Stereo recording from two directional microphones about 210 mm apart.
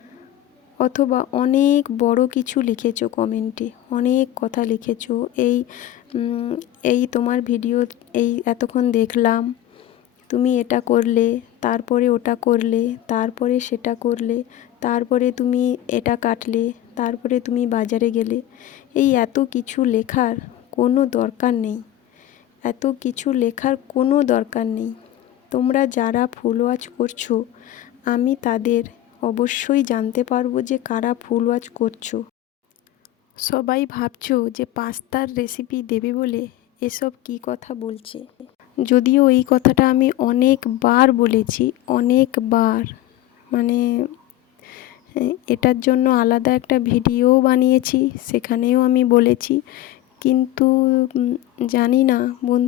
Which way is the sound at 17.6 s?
35° left (ahead or behind).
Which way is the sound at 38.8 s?
40° left (ahead or behind).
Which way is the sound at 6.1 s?
25° left (ahead or behind).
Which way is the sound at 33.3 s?
45° left (ahead or behind).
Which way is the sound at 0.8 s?
35° left (ahead or behind).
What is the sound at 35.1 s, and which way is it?
Speech, 45° left (ahead or behind).